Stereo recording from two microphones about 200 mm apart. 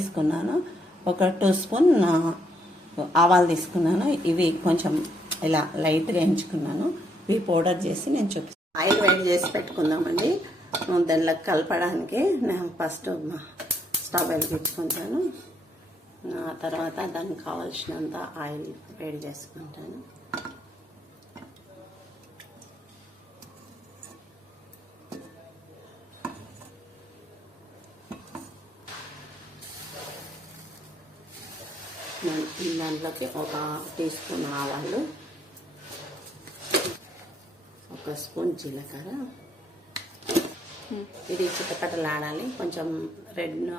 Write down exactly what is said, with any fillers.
తీసుకున్నాను, ఒక two spoon ఆవాలు తీసుకున్నాను. ఇవి కొంచెం ఇలా లైట్గా వేయించుకున్నాను. ఇవి పౌడర్ చేసి నేను చూపిస్తాను. ఆయిల్ వేడి చేసి పెట్టుకుందామండి. దానిలో కలపడానికి నేను ఫస్ట్ స్టవ్ వెలిగించుకుంటాను. ఆ తర్వాత దానికి కావాల్సినంత ఆయిల్ వేడి చేసుకుంటాను. దాంట్లోకి ఒక టీ స్పూన్ ఆవాలు, ఒక స్పూన్ జీలకర్ర, ఇది చిట్టపట్టలాడాలి. కొంచెం రెడ్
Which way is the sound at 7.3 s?
25° right (ahead or behind).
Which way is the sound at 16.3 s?
5° right (ahead or behind).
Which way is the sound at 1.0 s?
10° right (ahead or behind).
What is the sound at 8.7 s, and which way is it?
Speech, 20° right (ahead or behind).